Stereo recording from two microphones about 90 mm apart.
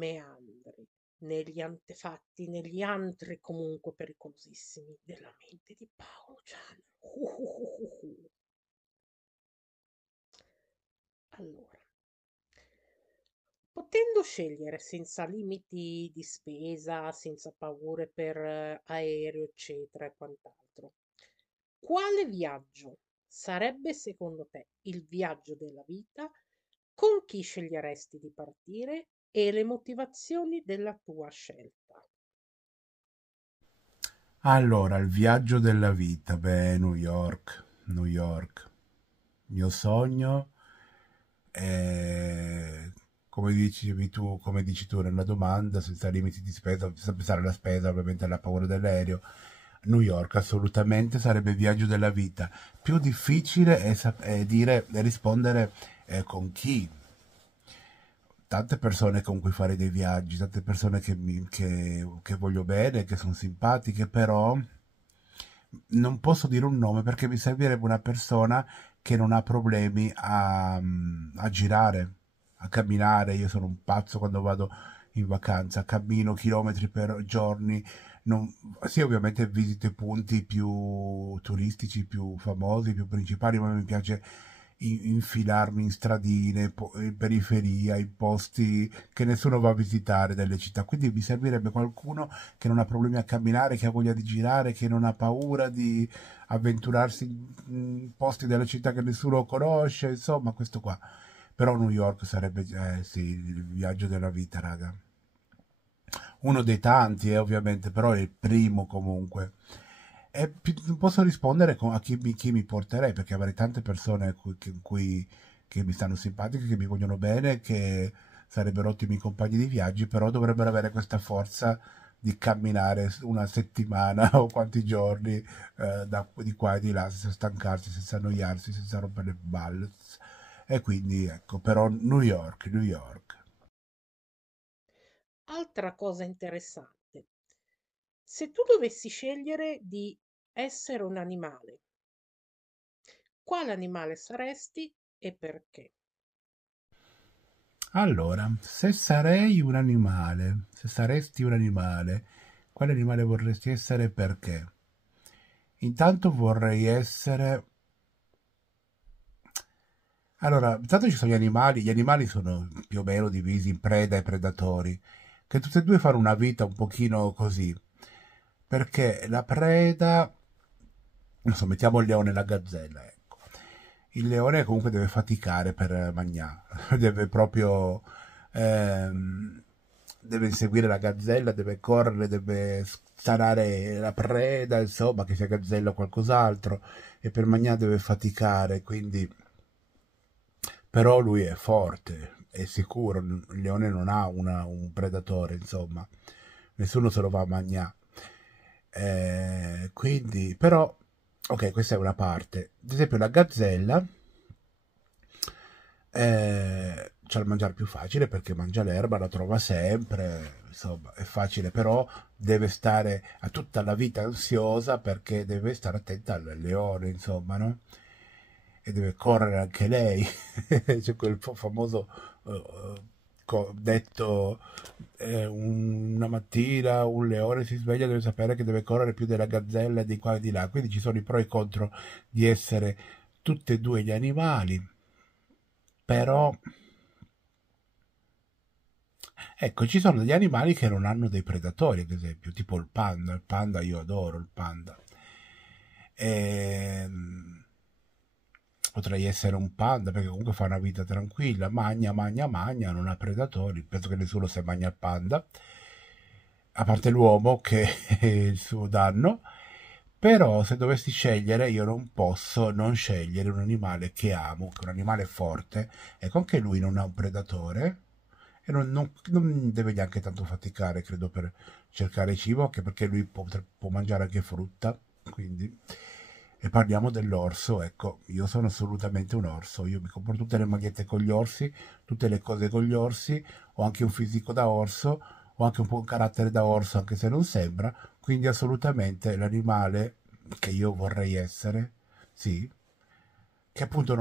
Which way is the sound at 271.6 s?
15° right (ahead or behind).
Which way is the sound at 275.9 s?
30° right (ahead or behind).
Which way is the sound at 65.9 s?
20° right (ahead or behind).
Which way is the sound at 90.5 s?
20° right (ahead or behind).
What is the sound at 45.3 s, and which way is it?
Speech, 15° right (ahead or behind).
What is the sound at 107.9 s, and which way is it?
Speech, 30° right (ahead or behind).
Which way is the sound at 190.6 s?
20° right (ahead or behind).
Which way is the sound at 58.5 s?
20° right (ahead or behind).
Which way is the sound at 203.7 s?
25° right (ahead or behind).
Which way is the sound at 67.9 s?
25° right (ahead or behind).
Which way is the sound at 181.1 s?
25° right (ahead or behind).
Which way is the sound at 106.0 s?
20° right (ahead or behind).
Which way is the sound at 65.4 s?
20° right (ahead or behind).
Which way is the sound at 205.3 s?
30° right (ahead or behind).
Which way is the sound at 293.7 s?
15° right (ahead or behind).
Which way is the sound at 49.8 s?
15° right (ahead or behind).